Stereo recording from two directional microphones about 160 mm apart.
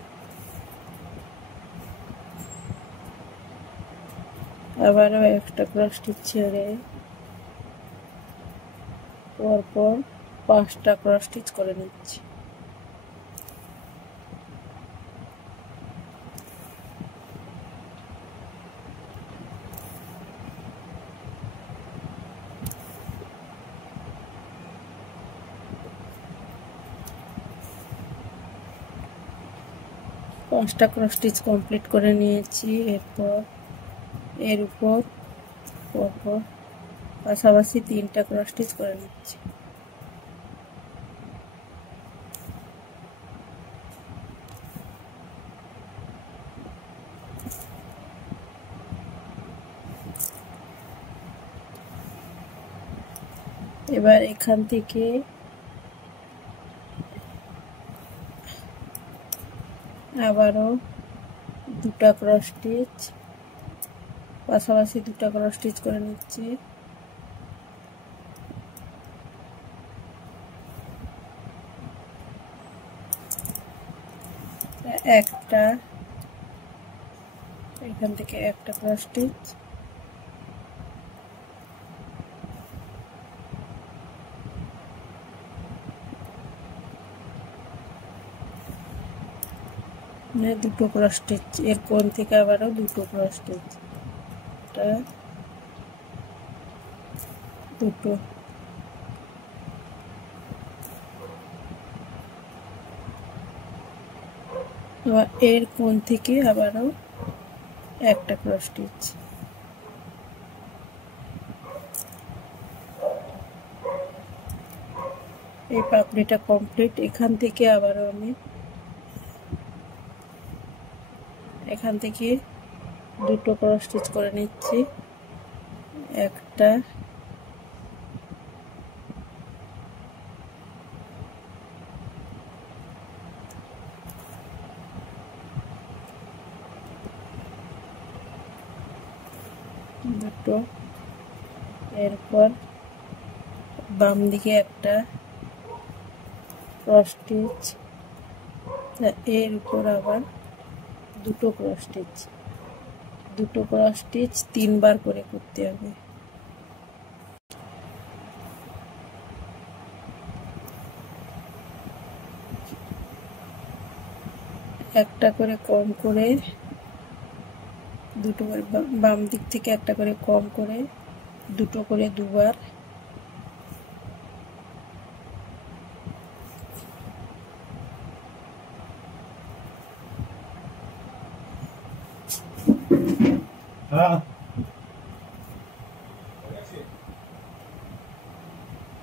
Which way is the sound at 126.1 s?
65° left (ahead or behind).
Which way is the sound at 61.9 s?
60° left (ahead or behind).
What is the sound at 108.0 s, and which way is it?
Speech, 65° left (ahead or behind).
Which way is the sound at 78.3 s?
60° left (ahead or behind).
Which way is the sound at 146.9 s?
50° left (ahead or behind).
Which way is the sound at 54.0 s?
60° left (ahead or behind).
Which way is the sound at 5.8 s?
50° left (ahead or behind).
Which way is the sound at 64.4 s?
65° left (ahead or behind).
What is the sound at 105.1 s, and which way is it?
Speech, 65° left (ahead or behind).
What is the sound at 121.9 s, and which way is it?
Speech, 65° left (ahead or behind).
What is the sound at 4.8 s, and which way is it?
Speech, 65° left (ahead or behind).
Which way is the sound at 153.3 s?
50° left (ahead or behind).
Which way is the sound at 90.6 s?
65° left (ahead or behind).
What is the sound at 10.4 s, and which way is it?
Speech, 55° left (ahead or behind).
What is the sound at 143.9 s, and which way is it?
Speech, 65° left (ahead or behind).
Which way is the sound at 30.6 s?
50° left (ahead or behind).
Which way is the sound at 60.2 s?
65° left (ahead or behind).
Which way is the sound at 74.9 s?
65° left (ahead or behind).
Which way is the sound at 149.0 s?
65° left (ahead or behind).